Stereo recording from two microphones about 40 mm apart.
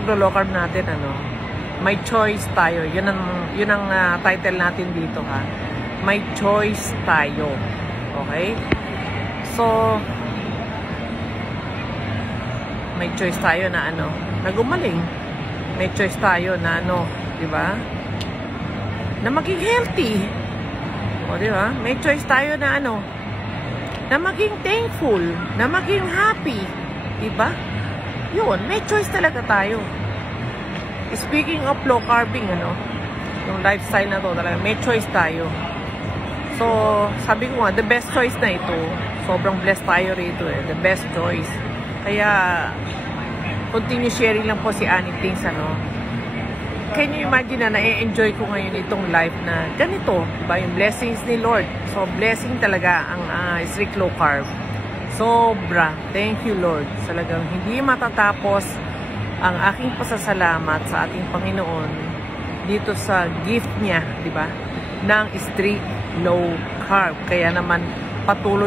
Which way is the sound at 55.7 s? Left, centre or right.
Left.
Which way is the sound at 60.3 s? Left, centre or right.
Left.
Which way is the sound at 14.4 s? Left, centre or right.
Left.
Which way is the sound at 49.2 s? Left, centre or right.
Left.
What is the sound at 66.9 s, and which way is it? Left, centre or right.
Speech, left.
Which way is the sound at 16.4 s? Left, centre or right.
Left.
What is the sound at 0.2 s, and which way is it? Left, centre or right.
Speech, left.